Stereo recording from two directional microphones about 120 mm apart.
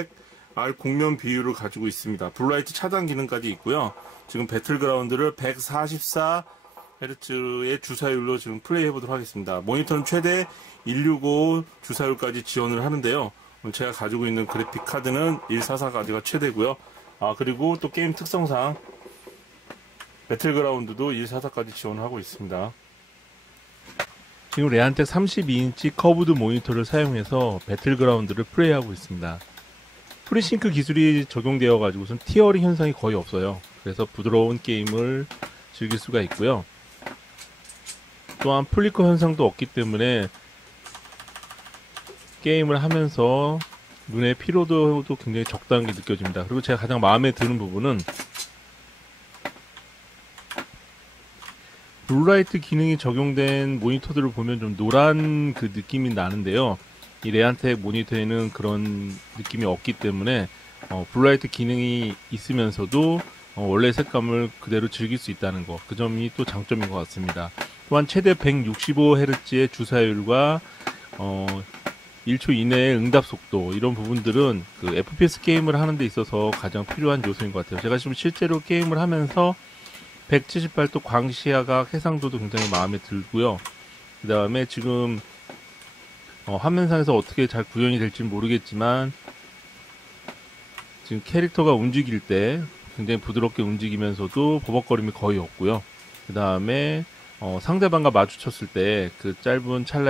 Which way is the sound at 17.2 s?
25° left (ahead or behind).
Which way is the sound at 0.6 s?
30° left (ahead or behind).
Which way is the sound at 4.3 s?
25° right (ahead or behind).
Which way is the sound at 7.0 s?
30° right (ahead or behind).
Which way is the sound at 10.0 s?
30° right (ahead or behind).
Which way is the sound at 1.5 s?
30° right (ahead or behind).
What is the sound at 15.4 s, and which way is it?
Speech, 25° right (ahead or behind).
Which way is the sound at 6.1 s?
30° left (ahead or behind).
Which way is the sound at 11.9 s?
30° right (ahead or behind).